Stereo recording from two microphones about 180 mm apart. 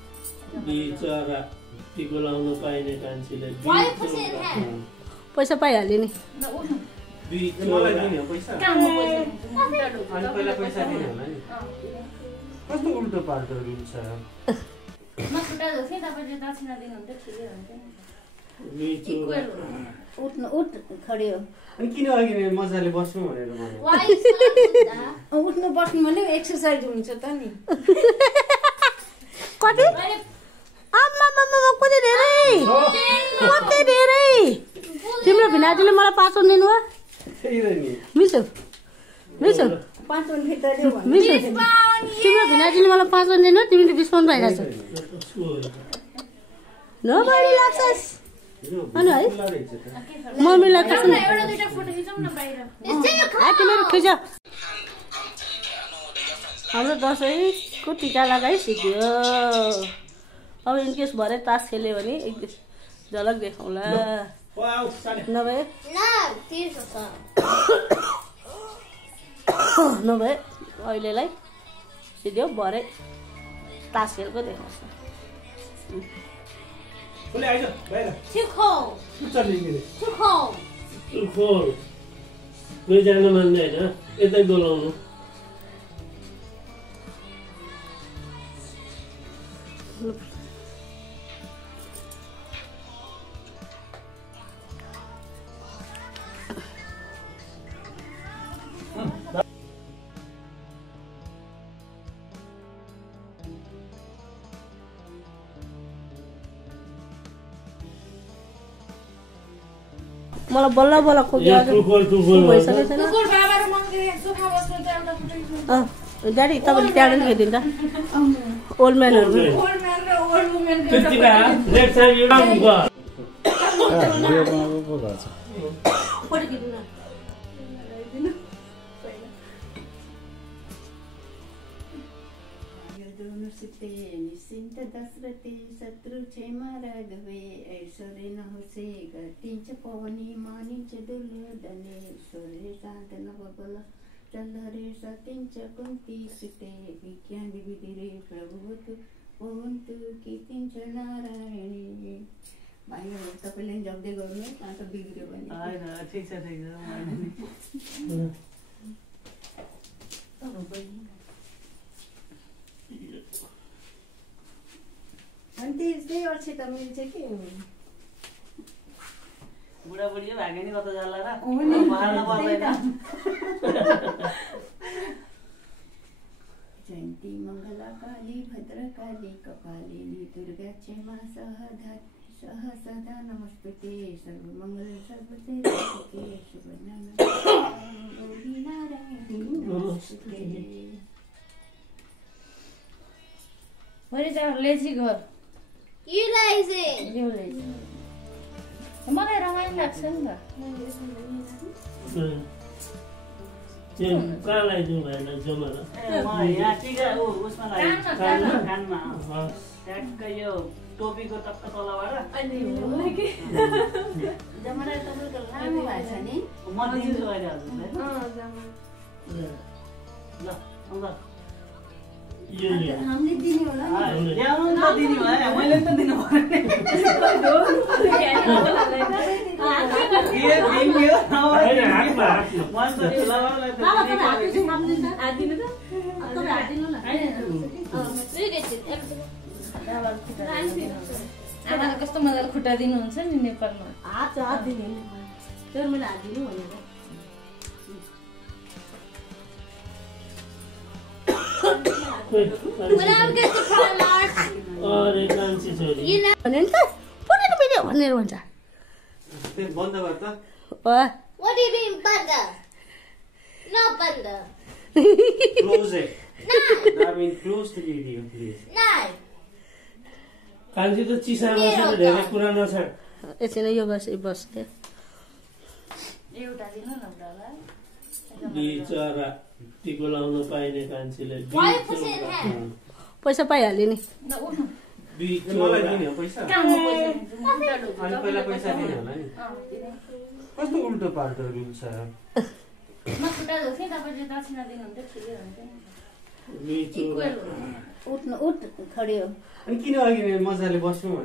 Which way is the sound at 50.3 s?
5° right (ahead or behind).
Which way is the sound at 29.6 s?
10° left (ahead or behind).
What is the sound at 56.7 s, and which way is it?
A woman's voice, centre (ahead or behind).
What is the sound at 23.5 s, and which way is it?
Speech, centre (ahead or behind).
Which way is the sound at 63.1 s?
Centre (ahead or behind).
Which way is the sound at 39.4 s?
5° left (ahead or behind).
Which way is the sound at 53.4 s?
Centre (ahead or behind).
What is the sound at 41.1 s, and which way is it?
A woman's voice, 5° left (ahead or behind).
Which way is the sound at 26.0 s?
30° left (ahead or behind).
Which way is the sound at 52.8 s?
50° left (ahead or behind).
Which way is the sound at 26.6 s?
5° left (ahead or behind).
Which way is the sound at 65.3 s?
15° right (ahead or behind).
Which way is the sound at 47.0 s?
15° left (ahead or behind).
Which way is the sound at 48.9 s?
25° left (ahead or behind).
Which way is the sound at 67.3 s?
20° right (ahead or behind).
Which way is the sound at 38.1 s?
5° left (ahead or behind).